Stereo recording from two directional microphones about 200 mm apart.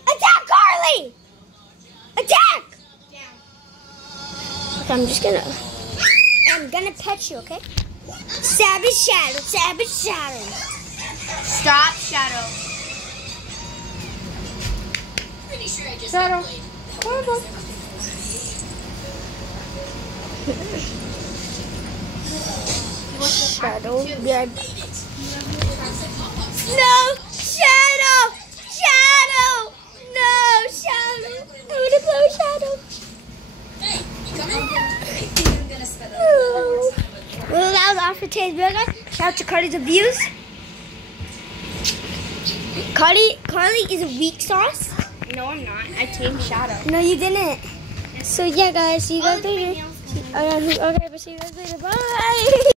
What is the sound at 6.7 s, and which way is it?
A child's voice, 30° right (ahead or behind).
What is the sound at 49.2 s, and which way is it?
A woman's voice, 30° right (ahead or behind).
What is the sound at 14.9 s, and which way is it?
Finger snapping, 60° left (ahead or behind).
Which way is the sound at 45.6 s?
50° right (ahead or behind).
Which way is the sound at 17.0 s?
65° left (ahead or behind).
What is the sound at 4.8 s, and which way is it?
A woman's voice, 20° right (ahead or behind).